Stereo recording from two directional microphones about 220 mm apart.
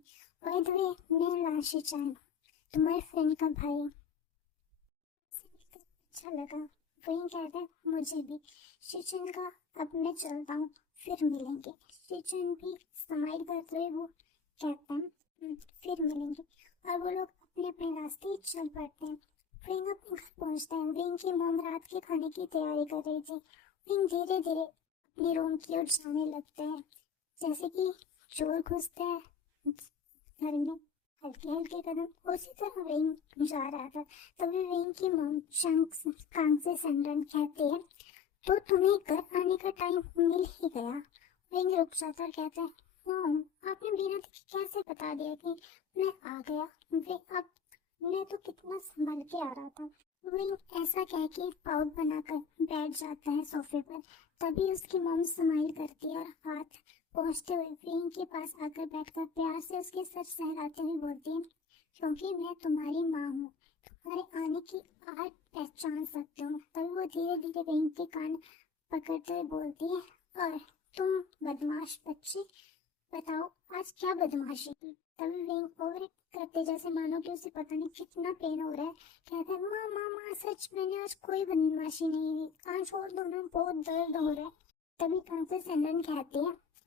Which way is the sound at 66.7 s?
30° left (ahead or behind).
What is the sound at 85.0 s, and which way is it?
A child's voice, 25° left (ahead or behind).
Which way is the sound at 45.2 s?
35° left (ahead or behind).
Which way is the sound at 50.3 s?
30° left (ahead or behind).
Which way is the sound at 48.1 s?
20° left (ahead or behind).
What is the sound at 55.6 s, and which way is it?
A child's voice, 25° left (ahead or behind).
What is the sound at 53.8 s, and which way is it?
Child singing, 30° left (ahead or behind).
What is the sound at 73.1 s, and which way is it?
A child's voice, 25° left (ahead or behind).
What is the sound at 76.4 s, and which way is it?
A woman's voice, 30° left (ahead or behind).